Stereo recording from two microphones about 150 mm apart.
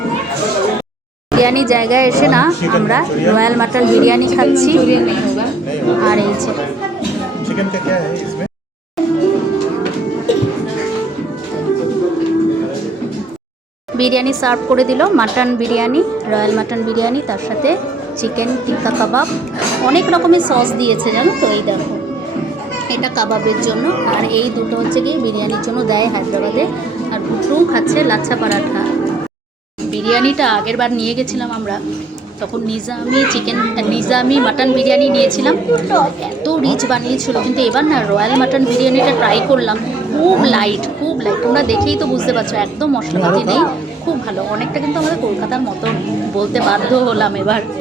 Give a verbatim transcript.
বিরিয়ানি জায়গায় এসে না আমরা রয়্যাল মাটন বিরিয়ানি খাচ্ছি। আর এই যে বিরিয়ানি সার্ভ করে দিল, mutton biryani, royal mutton biryani, তার সাথে চিকেন টিক্কা কাবাব, অনেক রকমের সস দিয়েছে জানো তো। এই দেখো এটা কাবাবের জন্য, আর এই দুটো হচ্ছে কি বিরিয়ানির জন্য দেয় হায়দ্রাবাদে। আর ভুট্টু খাচ্ছে লাচ্ছা পরাঠা। বিরিয়ানিটা আগের বার নিয়ে গেছিলাম আমরা, তখন নিজামি চিকেন নিজামি মাটন বিরিয়ানি নিয়েছিলাম, এত রিচ বানিয়েছিল। কিন্তু এবার না রয়্যাল মাটন বিরিয়ানিটা ট্রাই করলাম, খুব লাইট খুব লাইট, তোমরা দেখেই তো বুঝতে পারছো, একদম মশলাপাতি নেই, খুব ভালো, অনেকটা কিন্তু আমাদের কলকাতার মতন বলতে বাধ্য হলাম এবার।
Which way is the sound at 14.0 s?
25° right (ahead or behind).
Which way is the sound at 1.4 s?
20° right (ahead or behind).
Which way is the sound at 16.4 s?
25° right (ahead or behind).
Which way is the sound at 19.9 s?
30° right (ahead or behind).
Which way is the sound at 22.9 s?
25° left (ahead or behind).